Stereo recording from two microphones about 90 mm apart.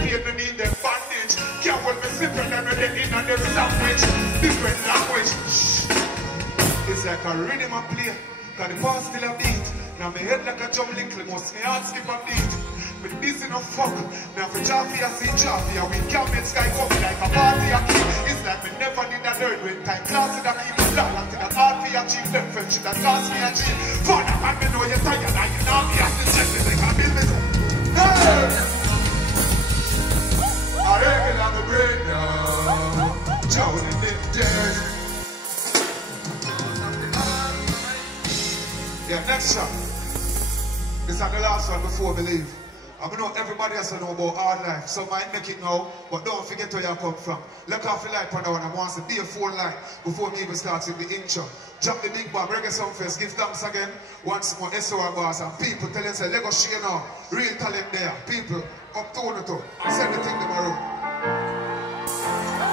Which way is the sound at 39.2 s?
35° right (ahead or behind).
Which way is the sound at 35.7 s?
45° right (ahead or behind).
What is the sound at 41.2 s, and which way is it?
Speech, 40° right (ahead or behind).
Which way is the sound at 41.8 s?
40° right (ahead or behind).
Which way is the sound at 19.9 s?
20° right (ahead or behind).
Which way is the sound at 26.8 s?
40° right (ahead or behind).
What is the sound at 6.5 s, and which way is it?
Speech, 20° right (ahead or behind).